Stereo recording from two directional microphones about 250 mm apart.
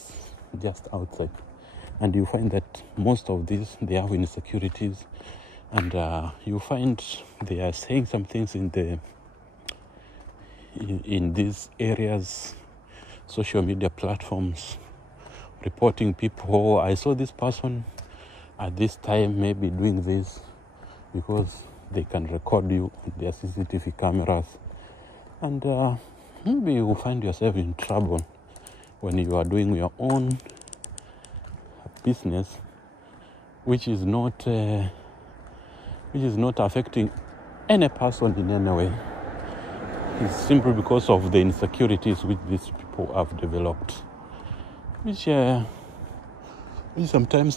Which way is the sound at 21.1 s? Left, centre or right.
Centre.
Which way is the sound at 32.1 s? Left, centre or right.
Centre.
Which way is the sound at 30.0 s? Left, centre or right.
Left.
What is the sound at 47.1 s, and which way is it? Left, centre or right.
Speech, right.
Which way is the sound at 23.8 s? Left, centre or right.
Centre.